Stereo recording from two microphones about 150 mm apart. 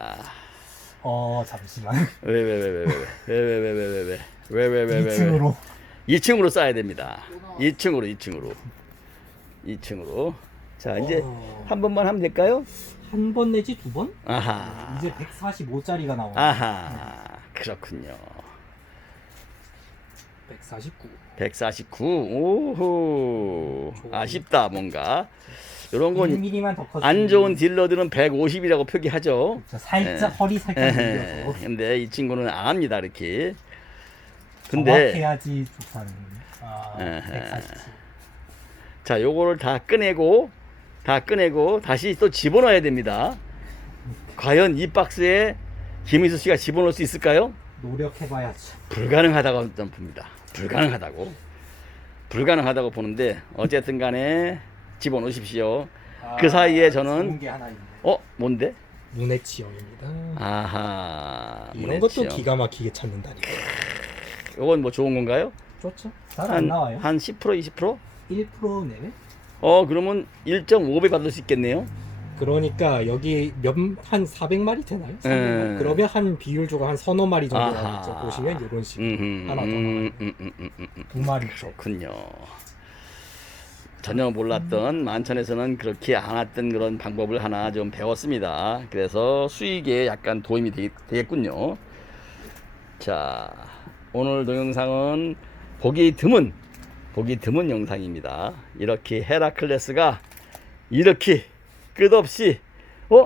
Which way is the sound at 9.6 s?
Centre (ahead or behind).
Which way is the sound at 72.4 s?
45° left (ahead or behind).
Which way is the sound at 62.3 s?
35° left (ahead or behind).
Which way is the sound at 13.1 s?
55° left (ahead or behind).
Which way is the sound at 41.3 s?
5° left (ahead or behind).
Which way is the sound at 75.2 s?
5° left (ahead or behind).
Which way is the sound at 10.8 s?
15° left (ahead or behind).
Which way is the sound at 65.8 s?
15° left (ahead or behind).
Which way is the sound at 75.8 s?
40° left (ahead or behind).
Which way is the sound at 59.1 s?
45° left (ahead or behind).